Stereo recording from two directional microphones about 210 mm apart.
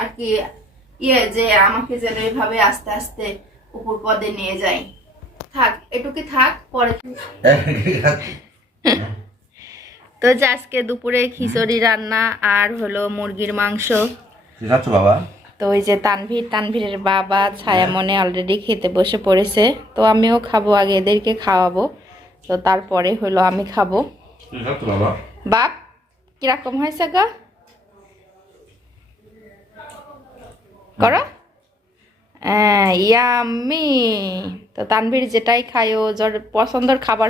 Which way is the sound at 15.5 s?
15° right (ahead or behind).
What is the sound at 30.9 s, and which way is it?
Speech, 15° right (ahead or behind).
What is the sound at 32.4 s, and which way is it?
Speech, 15° right (ahead or behind).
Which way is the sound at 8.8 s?
15° right (ahead or behind).